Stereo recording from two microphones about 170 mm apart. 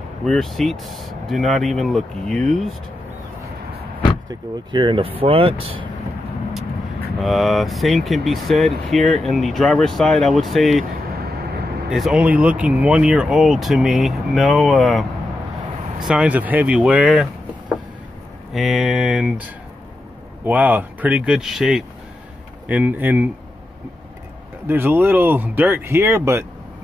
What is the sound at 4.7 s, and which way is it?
Speech, 30° right (ahead or behind).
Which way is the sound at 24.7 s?
10° right (ahead or behind).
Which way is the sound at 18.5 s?
Centre (ahead or behind).